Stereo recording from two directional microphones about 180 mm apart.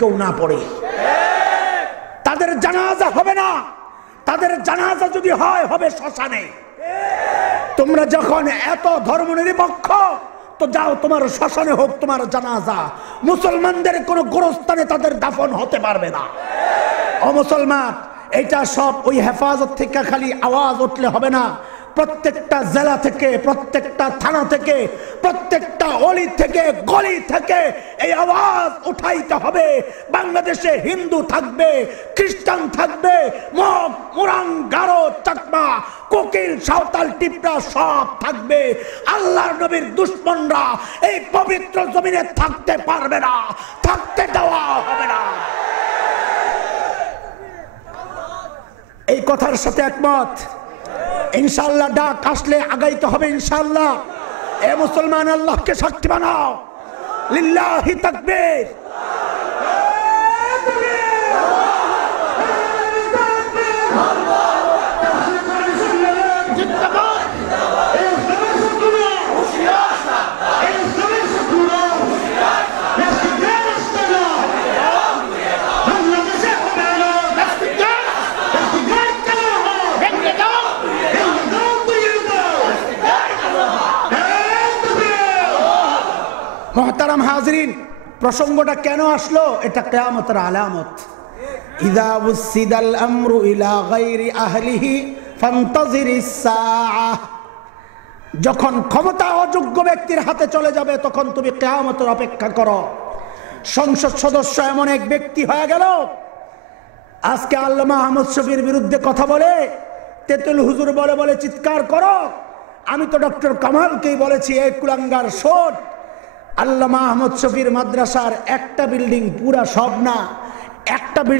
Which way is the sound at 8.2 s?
15° right (ahead or behind).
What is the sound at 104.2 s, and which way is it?
A man's voice, 10° right (ahead or behind).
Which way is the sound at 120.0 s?
15° right (ahead or behind).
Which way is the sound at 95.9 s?
15° right (ahead or behind).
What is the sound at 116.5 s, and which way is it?
A man's voice, 20° right (ahead or behind).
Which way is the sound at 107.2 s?
25° right (ahead or behind).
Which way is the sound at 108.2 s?
10° right (ahead or behind).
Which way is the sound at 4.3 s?
25° right (ahead or behind).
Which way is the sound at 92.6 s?
15° right (ahead or behind).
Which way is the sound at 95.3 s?
20° right (ahead or behind).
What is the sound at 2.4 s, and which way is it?
A man's voice, 15° right (ahead or behind).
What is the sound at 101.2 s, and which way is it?
A man's voice, 15° right (ahead or behind).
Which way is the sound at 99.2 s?
15° right (ahead or behind).